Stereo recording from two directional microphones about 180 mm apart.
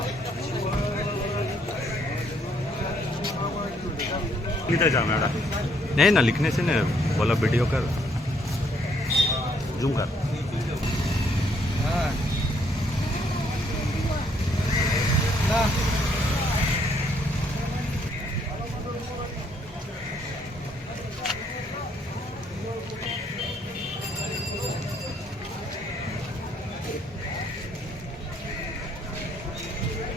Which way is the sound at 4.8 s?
15° left (ahead or behind).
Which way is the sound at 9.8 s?
20° left (ahead or behind).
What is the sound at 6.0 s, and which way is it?
Speech, centre (ahead or behind).